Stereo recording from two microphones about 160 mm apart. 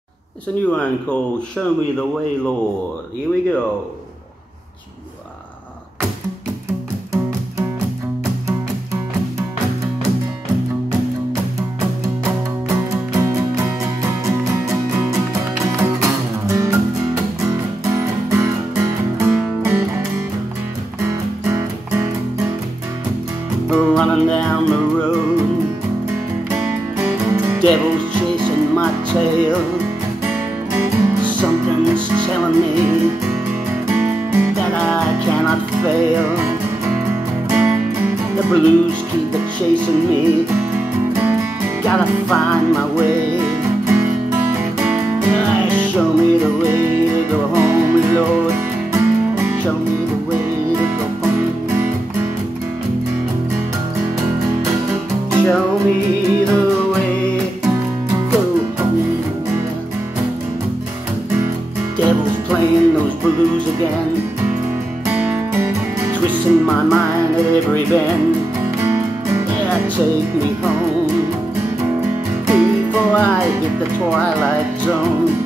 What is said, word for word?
It's a new one called Show Me the Way, Lord. Here we go. Running down the road, devil's chasing my tail. Something's telling me that I cannot fail. The blues keep a chasing me, gotta find my way. Show me the way to go home, Lord. Show me the way to go home. Show me the way to go home. Devil's playing those blues again, twisting my mind at every bend. Yeah, take me home before I hit the twilight zone.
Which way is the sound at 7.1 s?
20° right (ahead or behind).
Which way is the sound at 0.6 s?
5° left (ahead or behind).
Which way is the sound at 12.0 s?
20° right (ahead or behind).